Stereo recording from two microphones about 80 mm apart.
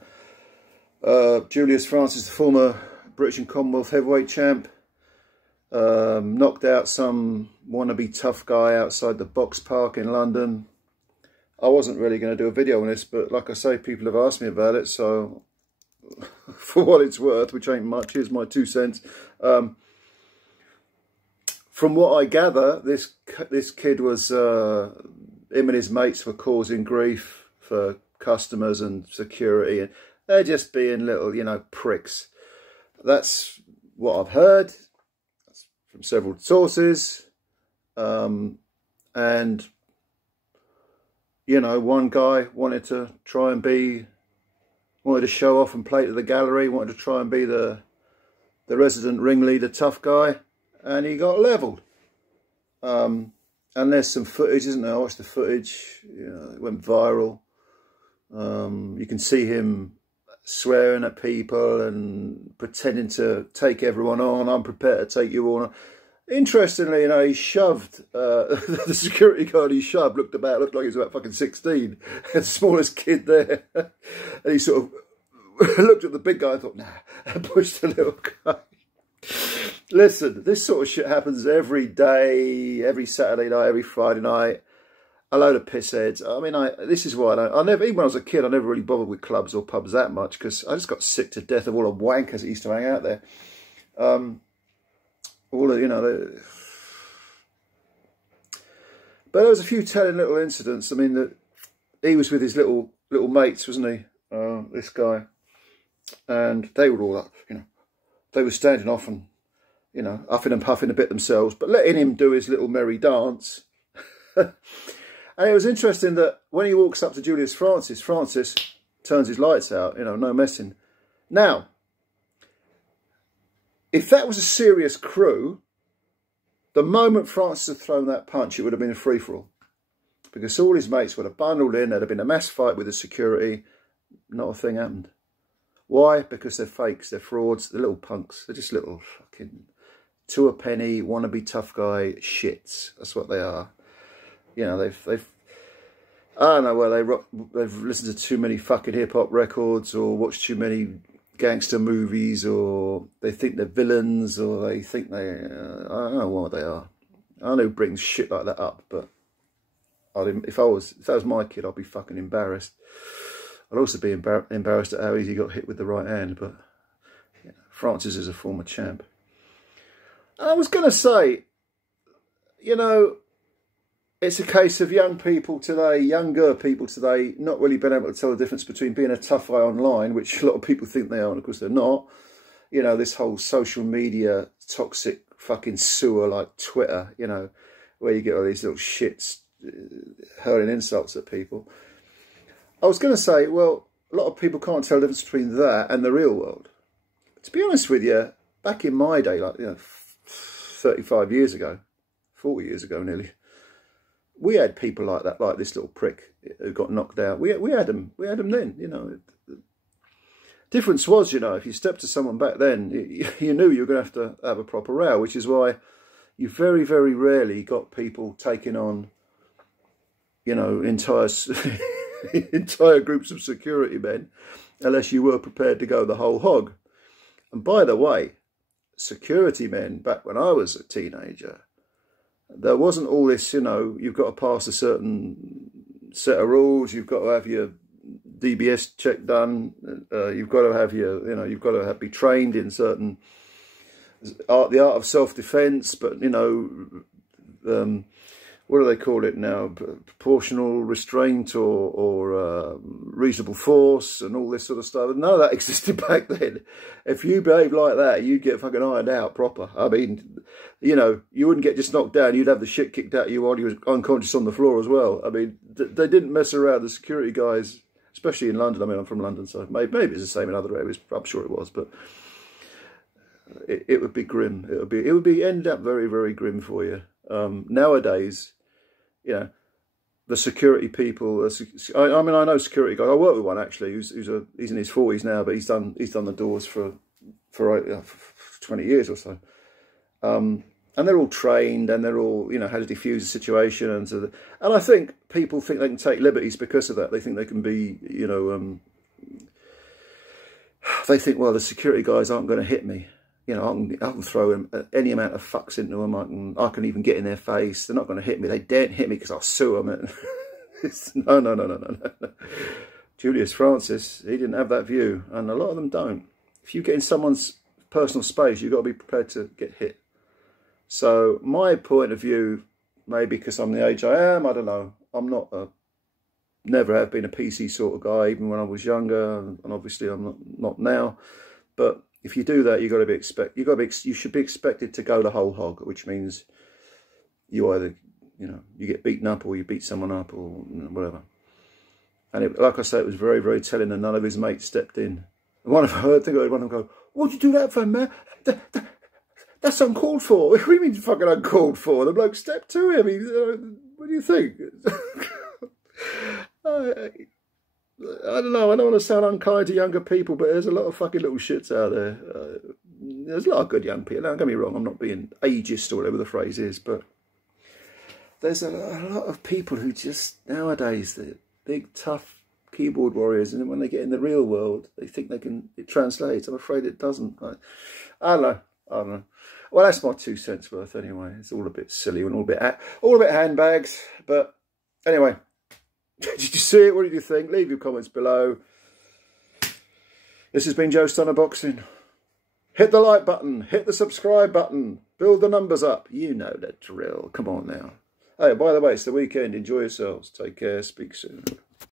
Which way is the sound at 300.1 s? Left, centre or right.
Right.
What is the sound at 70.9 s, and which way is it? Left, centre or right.
Speech, right.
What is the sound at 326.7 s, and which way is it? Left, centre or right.
Speech, right.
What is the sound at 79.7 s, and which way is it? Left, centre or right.
Speech, centre.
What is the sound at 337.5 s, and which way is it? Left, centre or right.
A man's voice, right.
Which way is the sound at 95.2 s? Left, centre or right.
Right.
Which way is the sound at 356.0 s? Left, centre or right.
Centre.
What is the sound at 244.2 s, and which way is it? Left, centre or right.
Speech, right.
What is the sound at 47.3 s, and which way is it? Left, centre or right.
Speech, right.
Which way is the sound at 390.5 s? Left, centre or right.
Right.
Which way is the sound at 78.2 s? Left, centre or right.
Centre.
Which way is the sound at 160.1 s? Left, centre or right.
Right.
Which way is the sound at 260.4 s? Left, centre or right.
Right.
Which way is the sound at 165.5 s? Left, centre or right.
Right.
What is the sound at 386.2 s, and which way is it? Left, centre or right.
Speech, right.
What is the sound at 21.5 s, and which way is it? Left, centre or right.
Speech, right.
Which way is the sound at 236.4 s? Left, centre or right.
Right.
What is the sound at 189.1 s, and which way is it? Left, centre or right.
Speech, right.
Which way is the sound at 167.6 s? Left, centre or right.
Right.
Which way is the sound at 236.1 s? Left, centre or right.
Right.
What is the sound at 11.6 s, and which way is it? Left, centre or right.
Speech, right.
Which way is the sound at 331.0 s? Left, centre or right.
Right.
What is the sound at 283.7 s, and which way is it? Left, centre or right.
Speech, right.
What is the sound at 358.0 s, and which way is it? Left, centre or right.
Speech, centre.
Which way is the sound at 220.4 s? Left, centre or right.
Right.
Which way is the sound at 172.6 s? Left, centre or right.
Right.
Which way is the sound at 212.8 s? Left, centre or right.
Right.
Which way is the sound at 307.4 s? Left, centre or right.
Right.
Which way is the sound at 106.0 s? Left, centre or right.
Right.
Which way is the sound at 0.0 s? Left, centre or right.
Right.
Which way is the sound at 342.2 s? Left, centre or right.
Right.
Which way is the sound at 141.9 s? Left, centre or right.
Right.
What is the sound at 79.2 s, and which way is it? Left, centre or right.
Sneeze, centre.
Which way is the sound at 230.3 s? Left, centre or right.
Centre.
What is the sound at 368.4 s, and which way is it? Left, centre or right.
Speech, right.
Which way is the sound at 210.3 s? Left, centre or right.
Right.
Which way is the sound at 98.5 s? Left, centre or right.
Right.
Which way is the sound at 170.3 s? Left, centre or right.
Right.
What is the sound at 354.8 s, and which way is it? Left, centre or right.
Throat clearing, right.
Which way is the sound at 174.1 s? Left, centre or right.
Right.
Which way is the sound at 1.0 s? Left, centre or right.
Right.